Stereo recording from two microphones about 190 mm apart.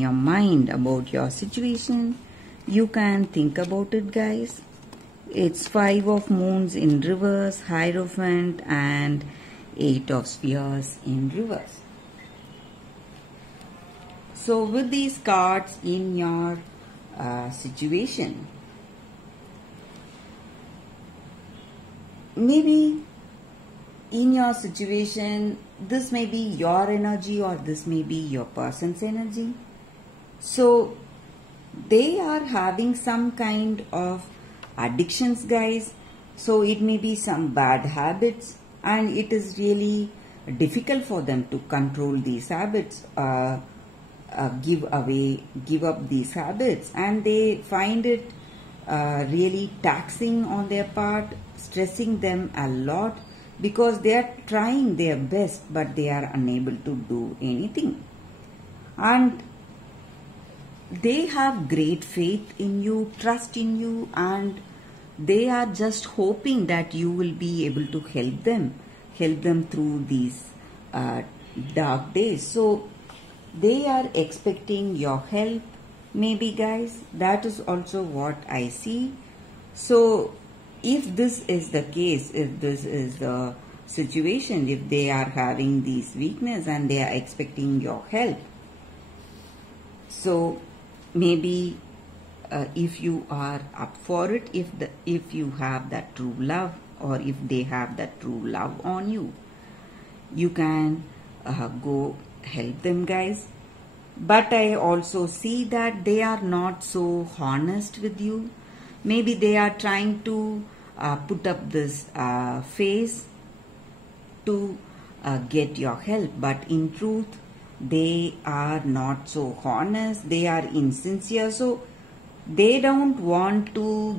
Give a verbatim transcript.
your mind about your situation. You can think about it, guys. It's five of moons in reverse, Hierophant, and eight of spheres in reverse. So with these cards in your uh, situation, maybe in your situation, this may be your energy or this may be your person's energy. So they are having some kind of addictions, guys. So it may be some bad habits, and it is really difficult for them to control these habits, uh, uh, give away, give up these habits, and they find it uh, really taxing on their part, stressing them a lot, because they are trying their best but they are unable to do anything. And they have great faith in you, trust in you, and they are just hoping that you will be able to help them, help them through these uh, dark days. So they are expecting your help, maybe, guys. That is also what I see. So if this is the case, if this is the situation, if they are having these weakness and they are expecting your help, so maybe uh, if you are up for it, if the if you have that true love, or if they have that true love on you, you can uh, go help them, guys. But I also see that they are not so honest with you. Maybe they are trying to uh, put up this uh, face to uh, get your help, but in truth they are not so honest, they are insincere, so they don't want to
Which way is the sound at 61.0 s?
10° left (ahead or behind).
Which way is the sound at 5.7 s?
15° right (ahead or behind).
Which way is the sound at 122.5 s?
10° left (ahead or behind).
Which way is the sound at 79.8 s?
15° left (ahead or behind).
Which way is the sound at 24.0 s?
15° left (ahead or behind).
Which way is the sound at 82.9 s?
15° left (ahead or behind).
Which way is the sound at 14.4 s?
10° left (ahead or behind).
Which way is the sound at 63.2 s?
10° left (ahead or behind).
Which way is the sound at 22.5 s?
15° left (ahead or behind).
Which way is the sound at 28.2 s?
5° left (ahead or behind).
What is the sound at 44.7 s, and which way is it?
Speech, 15° left (ahead or behind).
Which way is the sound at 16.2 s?
15° left (ahead or behind).